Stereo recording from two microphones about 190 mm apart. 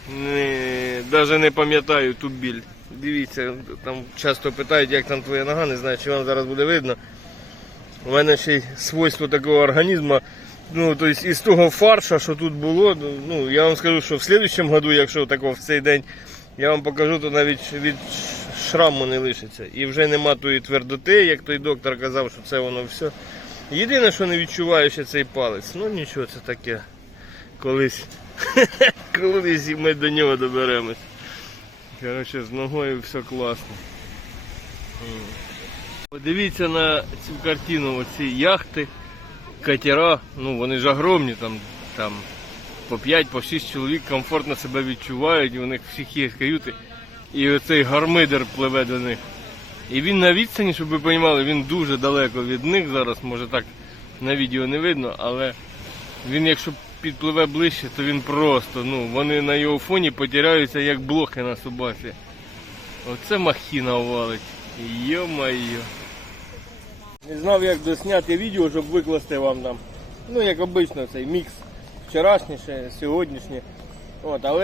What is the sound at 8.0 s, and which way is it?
Speech, centre (ahead or behind).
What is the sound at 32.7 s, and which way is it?
Speech, 15° left (ahead or behind).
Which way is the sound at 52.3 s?
15° right (ahead or behind).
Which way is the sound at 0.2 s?
Centre (ahead or behind).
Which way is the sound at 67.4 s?
15° right (ahead or behind).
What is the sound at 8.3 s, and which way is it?
Speech, 20° right (ahead or behind).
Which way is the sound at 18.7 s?
20° right (ahead or behind).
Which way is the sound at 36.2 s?
Centre (ahead or behind).